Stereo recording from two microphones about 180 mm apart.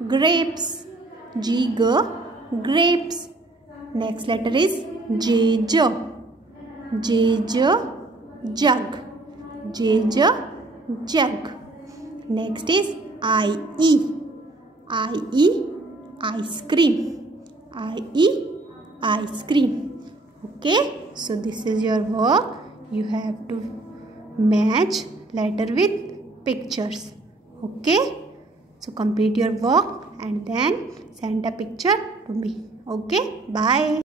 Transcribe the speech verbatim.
grapes. G, G, grapes. Next letter is J, J. J, J, jug. J, J, jug. Next is I, E. I, E, ice cream. I, E, ice cream. Okay, so this is your work. You have to match letter with pictures. Okay, so complete your work and then send a picture to me. Okay, bye.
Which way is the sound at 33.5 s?
25° right (ahead or behind).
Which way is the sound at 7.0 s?
25° right (ahead or behind).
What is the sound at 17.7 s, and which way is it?
A woman's voice, 25° right (ahead or behind).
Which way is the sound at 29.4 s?
20° right (ahead or behind).